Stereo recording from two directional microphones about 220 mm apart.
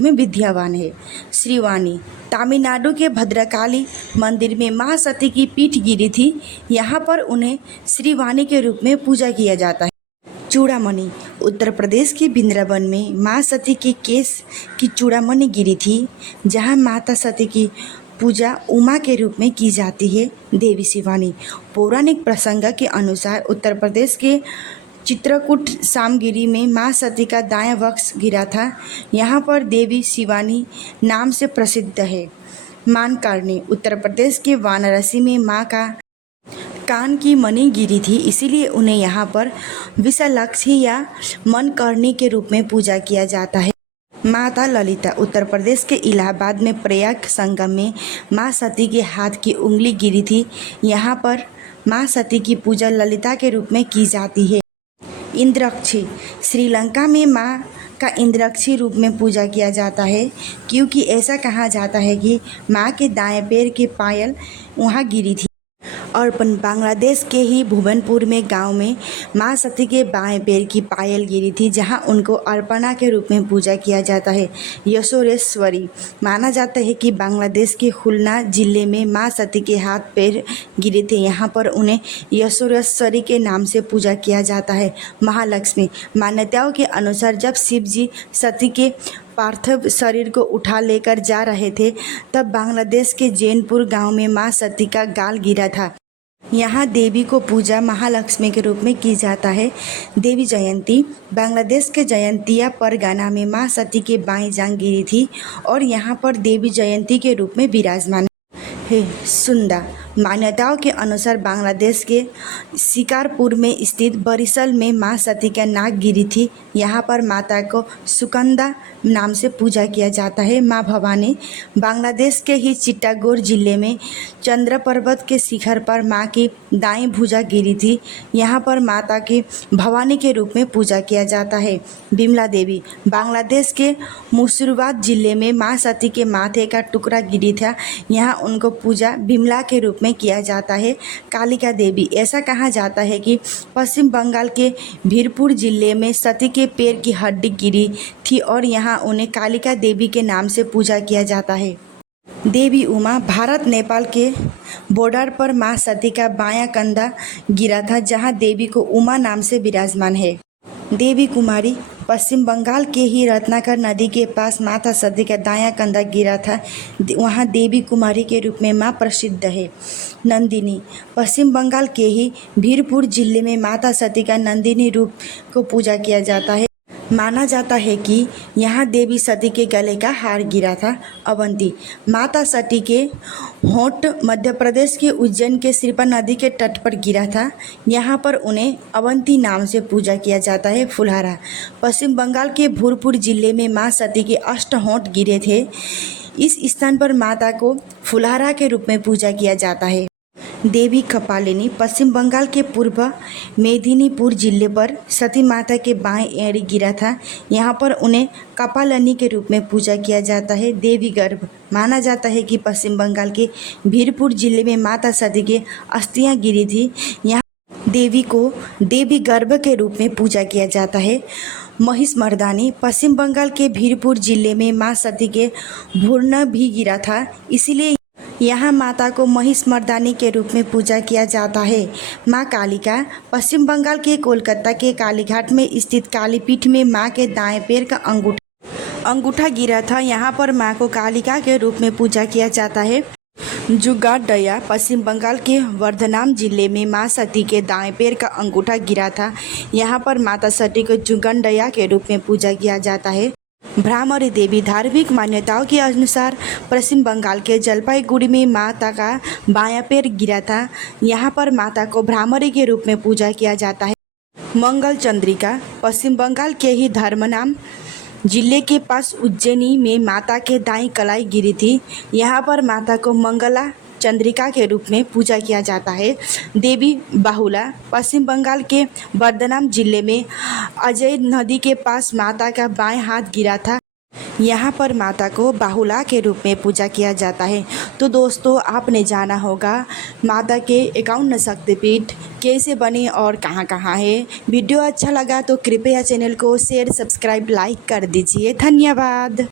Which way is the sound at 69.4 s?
55° right (ahead or behind).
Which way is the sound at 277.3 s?
55° right (ahead or behind).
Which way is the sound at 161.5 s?
50° right (ahead or behind).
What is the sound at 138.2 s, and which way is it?
Speech, 50° right (ahead or behind).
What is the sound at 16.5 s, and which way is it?
A woman's voice, 50° right (ahead or behind).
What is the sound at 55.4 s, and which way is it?
A woman's voice, 50° right (ahead or behind).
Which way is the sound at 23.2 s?
50° right (ahead or behind).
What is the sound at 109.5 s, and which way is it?
A woman's voice, 50° right (ahead or behind).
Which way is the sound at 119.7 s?
55° right (ahead or behind).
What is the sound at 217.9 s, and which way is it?
Speech, 50° right (ahead or behind).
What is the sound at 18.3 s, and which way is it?
A woman's voice, 50° right (ahead or behind).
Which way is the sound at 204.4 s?
55° right (ahead or behind).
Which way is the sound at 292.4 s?
50° right (ahead or behind).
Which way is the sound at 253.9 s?
50° right (ahead or behind).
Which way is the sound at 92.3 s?
55° right (ahead or behind).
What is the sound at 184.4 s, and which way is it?
A woman's voice, 50° right (ahead or behind).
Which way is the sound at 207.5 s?
55° right (ahead or behind).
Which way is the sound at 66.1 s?
50° right (ahead or behind).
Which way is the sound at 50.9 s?
50° right (ahead or behind).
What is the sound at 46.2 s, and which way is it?
A woman's voice, 50° right (ahead or behind).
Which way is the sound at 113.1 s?
50° right (ahead or behind).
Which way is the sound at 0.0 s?
50° right (ahead or behind).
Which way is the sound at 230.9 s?
50° right (ahead or behind).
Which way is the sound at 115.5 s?
50° right (ahead or behind).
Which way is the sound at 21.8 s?
50° right (ahead or behind).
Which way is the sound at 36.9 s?
50° right (ahead or behind).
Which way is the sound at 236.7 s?
55° right (ahead or behind).